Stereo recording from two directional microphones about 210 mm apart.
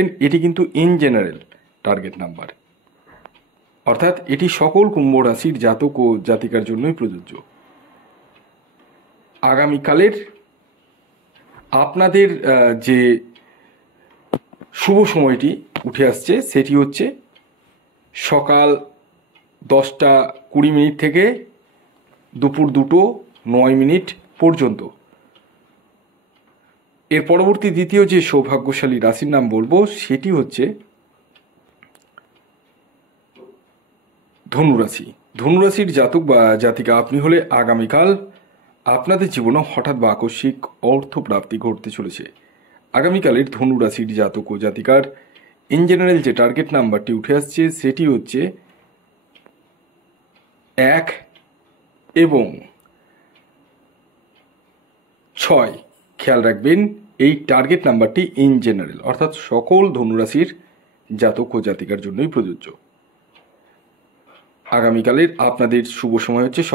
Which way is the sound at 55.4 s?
40° right (ahead or behind).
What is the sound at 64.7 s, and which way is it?
Speech, 45° right (ahead or behind).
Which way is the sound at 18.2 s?
45° right (ahead or behind).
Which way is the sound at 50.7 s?
45° right (ahead or behind).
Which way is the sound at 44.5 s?
45° right (ahead or behind).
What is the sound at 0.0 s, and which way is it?
Speech, 40° right (ahead or behind).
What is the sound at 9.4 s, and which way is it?
Speech, 45° right (ahead or behind).